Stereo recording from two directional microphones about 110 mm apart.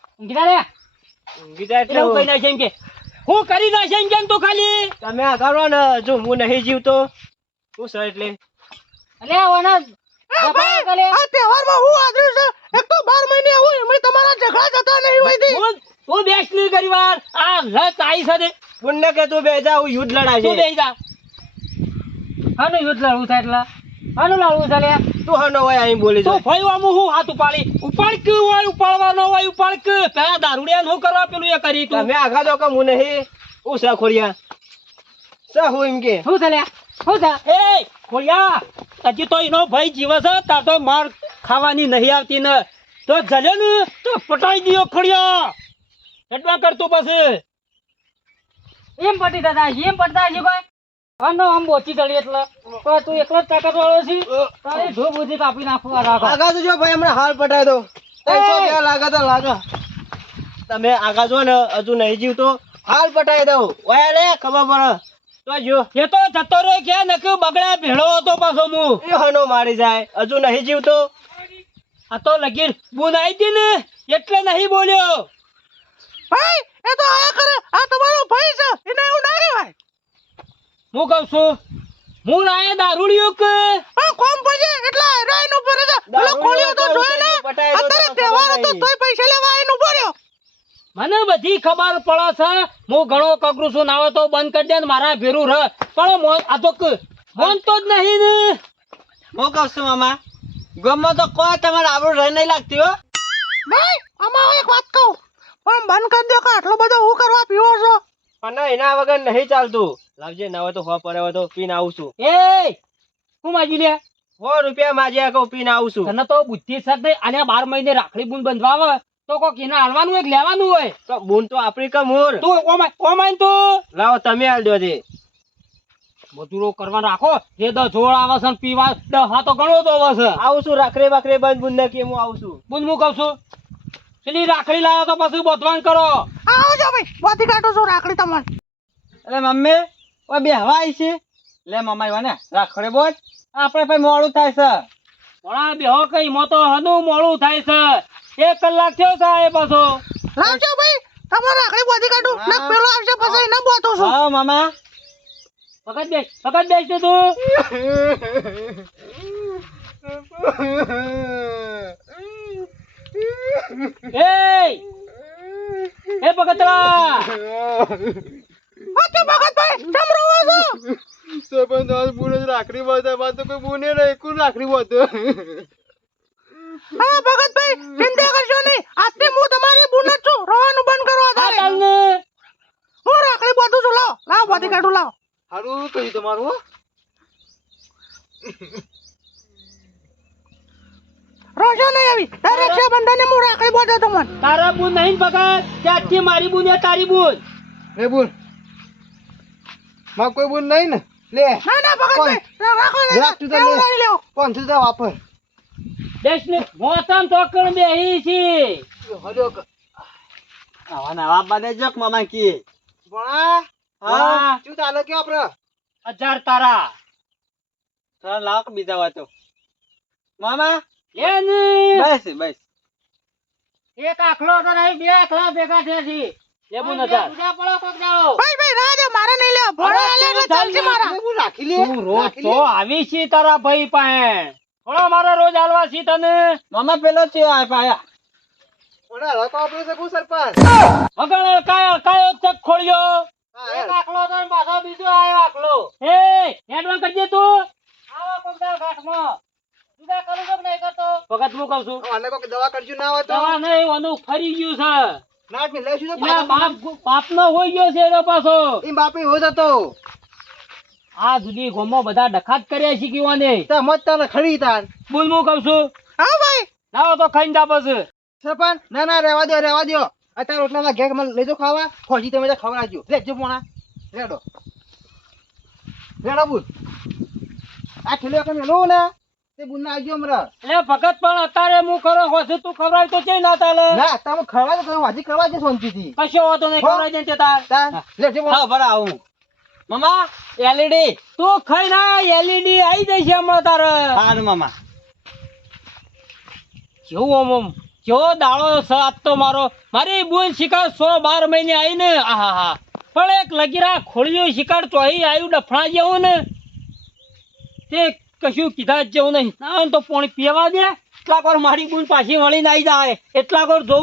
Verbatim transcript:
ઊંઘી જા રે ઊંઘી જા એટલે હું કઈ ના છે એમ કે હું કરી ના છે એમ કેમ તો ખાલી તમે આ કરો ને જો હું નહીં જીવતો હું સર એટલે અલે ઓના જપા કરે આ તહેવારમાં હું આદર્યું છે એક તો બાર મહિને હોય મને તમારા ઝઘડા જતા નહીં હોય દી તું બેસ ની કરીવાર આ લત આઈ છે પુણ્ય કે તું બેજા હું યુદ્ધ લડાય છે તું બેજા હાનો યુદ્ધ લડવું થાય એટલા હાનો લડવું છે લે તું હાનો હોય અહીં બોલી તું ફઈવામુ હું હાથ ઉપાડી ઉપાડ કે હોય ઉપાડવાનો હોય ઉપાડ કે પેલા દારૂડિયા નો કરવા પેલું એ કરી તું તમે આગા દો કે હું નહીં હું સા ખોરિયા સા હું એમ કે હું થલે હું થા એ ખોરિયા હજી તો એનો ભાઈ જીવે છે તાર તો માર ખાવાની નહીં આવતી ને તો જલે ને તો પટાઈ દિયો ખોરિયા એટલા કરતો પછી એમ પટી દાદા એમ પડતા છે કોઈ આનો આમ બોચી ચડી એટલે તો તું એકલો જ તાકાત વાળો છે તારી ધો બુધી કાપી નાખવા રાખો આગા જો ભાઈ હમણાં હાલ પટાઈ દો ત્રણસો રૂપિયા લાગે તો લાગે તમે આગા જો ને હજુ નહીં જીવતો હાલ પટાઈ દઉં ઓય લે ખબર પડે તો જો એ તો જતો રે કે નક બગડા ભેળો હતો પાછો મુ એ હનો મારી જાય હજુ નહીં જીવતો આ તો લગીર બુન આવી હતી ને એટલે નહીં બોલ્યો ભાઈ એ તો આયા કરે આ તમારો ભાઈ છે એને એવું ના કહેવાય હું કહું છું હું લાયા દારૂડિયો કે આ કોમ પડે એટલા રાઈન ઉપર છે પેલો ખોળ્યો તો જોય ને અત્યારે તહેવાર તો તોય પૈસા લેવા આઈન ઉભો રહ્યો મને બધી ખબર પડે છે હું ઘણો કગરું છું નાવે તો બંધ કરી દે ને મારા ભેરું રહ પણ આ તો મોન તો જ નહીં ને હું કહું છું મામા ગમો તો કોઈ તમારે આબરૂ રહી નહીં લાગતી હો ભાઈ આમાં એક વાત કહું પણ બંધ કરી દો કે આટલો બધો હું કરવા પીવો છો અને એના વગર નહીં ચાલતું લાવજે ના હોય તો હો પડે હોય તો પીને આવું છું એ હું માજી લે સો રૂપિયા માજ્યા કહું પીને આવું છું તને તો બુદ્ધિ સદ નહીં અને બાર મહિને રાખડી બૂન બંધવા આવે તો કોક એને હાલવાનું હોય લેવાનું હોય તો બૂન તો આપણી કમોર તું ઓમાય ઓમાય તું લાવો તમે હાલ દો દે મજૂરો કરવા રાખો જે દ જોડ આવે છે પીવા દ હા તો ઘણો તો આવે છે આવું છું રાખડી બાકરી બંધ બૂન ને કે હું આવું છું બૂન હું કહું છું પેલી રાખડી લાવો તો પછી બોધવાન કરો આવો જો ભાઈ બોધી કાઢો છો રાખડી તમારે અરે મમ્મી ઓય બે હવાઈ છે લે મમ્મા ઈવાને રાખડે બોલ આપણે ભાઈ મોડું થાય છે મોડા બેહો કઈ મો તો હનું મોડું થાય છે એક કલાક થયો છે એ પાછો લાવજો ભાઈ તમારે રાખડી બોધી કાઢો ને પેલો આવશે પછી ન બોતો છું હા મામા પકડ દે પકડ દે છે તું એ એ પકતરા આતે ભગત ભાઈ કેમ રોવો છો સબંધ આજ બુને રાખડી બાંધે બાદ તો કોઈ બુને નહીં કોણ રાખડી બાંધે હા ભગતભાઈ ચિંતા કરશો નહીં, આજથી હું તમારી બુનત છું, રોવાનું બંધ કરો તારે. હું રાખડી બધું છું, લાવ લાવ બધી કાઢું લાવ. હારું કહ્યું તમારું. રોશો નહીં આવી તારે રક્ષાબંધને હું રાખડી બધો તો મન તારા બુન નહીં ભગત, ત્યાંથી મારી બુન એ તારી બુન. લે બુન માં કોઈ બુન નહીં ને. લે ના ના ભગતભાઈ રાખો ને રાખ તું લે પાંચસો રૂપિયા વાપર. દેશને મોસમ ચોકણ બેહી છે હજો આવા નવા બાને જક મામા કી ભણા. હા શું ચાલે કે આપણે હજાર તારા તારા લાખ બીજા વાતો મામા એને બસ બસ એક આખલો તો નહીં, બે આખલા ભેગા થયા છે. લે બુન હજાર પૂજા પડો કોક જાઓ. ભાઈ ભાઈ રાજો મારે નહીં લે ભણો લે એટલે ચાલશે મારા. હું રાખી લે તું રોજ તો આવી છે તારા ભાઈ પાસે, થોડો મારા રોજ આલવા છે તને. મામા પેલો છે આ પાયા ઓના લકો આપણે સકુ સરપંચ વગણ કાયો કાયો ચક ખોળ્યો. એક આખલો તો પાછો બીજો આયો આખલો. એ હેડવાન કરજે તું. આવા કોક દાળ ઘાટમાં સુધા કરું કે નહીં કરતો. વખત હું કહું છું આને કોક દવા કરજો ના હોય તો. દવા નહીં ઓનું ફરી ગયું છે. નાટ મે લેશું તો બાપ બાપનો હોઈ ગયો છે એનો પાછો. ઈ બાપે હોત હતો. આ જુદી ગોમો બધા ડખાત કર્યા છે કીવાને. તે મત ખડી તાર બોલ હું કહું છું. હા ભાઈ લાવો તો ખાઈને જા પછી. સરપંચ ના ના રહેવા દો રહેવા દો. અત્યારે રોટલાના ઘેર મને લેજો ખાવા. ખોજી તમે ખવડાવજો. લેજો પોણા રેડો રેડો બોલ. આ ઠેલો કે લો ને તે બુના આવજો હમણાં. લે ભગત પણ અત્યારે હું કરો હોજે તું ખવડાવ તો છે ના ચાલે. ના તમે ખવડાવ તો વાજી કરવા છે શાંતિથી. કશો વાતો નહીં ખવડાવ દે તે તાર લેજો પોણા. હા ભરા આવું મામા એલઈડી તું ખાઈ ના એલઈડી આવી જાય છે હમણાં તારે. હા મામા કેવું ઓમ કેવો દાડો સાત તો મારો. મારી બોન શિકાર સો બાર મહિને આવી ને. આહા હા પણ એક લગીરા ખોળ્યું શિકાર ચોહી આવ્યું ડફણા જેવું ને તે કશું કીધા જેવું નહીં. ના તો પોણી પીવા દે એટલા કોર મારી બોન પાછી વળીને આવી જાય એટલા કોર જોવું.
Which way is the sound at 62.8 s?
35° right (ahead or behind).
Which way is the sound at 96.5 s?
40° right (ahead or behind).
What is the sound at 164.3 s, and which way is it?
Sheep, 20° right (ahead or behind).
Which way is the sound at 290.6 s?
10° right (ahead or behind).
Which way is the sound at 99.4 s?
15° left (ahead or behind).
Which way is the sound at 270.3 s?
15° right (ahead or behind).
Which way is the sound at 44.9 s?
5° left (ahead or behind).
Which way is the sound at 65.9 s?
15° left (ahead or behind).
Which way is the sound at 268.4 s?
5° left (ahead or behind).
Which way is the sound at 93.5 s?
Centre (ahead or behind).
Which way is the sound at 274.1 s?
35° right (ahead or behind).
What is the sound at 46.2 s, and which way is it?
Speech, 50° left (ahead or behind).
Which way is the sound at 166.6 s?
Centre (ahead or behind).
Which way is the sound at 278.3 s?
5° left (ahead or behind).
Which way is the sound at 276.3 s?
15° right (ahead or behind).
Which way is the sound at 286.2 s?
45° left (ahead or behind).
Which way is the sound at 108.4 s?
Centre (ahead or behind).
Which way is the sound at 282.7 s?
25° left (ahead or behind).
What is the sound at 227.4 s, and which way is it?
A man's voice, 50° right (ahead or behind).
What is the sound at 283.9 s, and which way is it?
Speech, 10° left (ahead or behind).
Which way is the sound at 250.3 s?
Centre (ahead or behind).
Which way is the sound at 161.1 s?
5° right (ahead or behind).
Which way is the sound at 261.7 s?
25° right (ahead or behind).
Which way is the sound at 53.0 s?
30° right (ahead or behind).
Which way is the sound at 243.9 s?
35° right (ahead or behind).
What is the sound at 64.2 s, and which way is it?
A man's voice, 40° right (ahead or behind).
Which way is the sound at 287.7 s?
20° left (ahead or behind).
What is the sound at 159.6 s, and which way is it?
Music, 5° left (ahead or behind).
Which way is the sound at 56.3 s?
30° left (ahead or behind).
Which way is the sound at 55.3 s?
15° right (ahead or behind).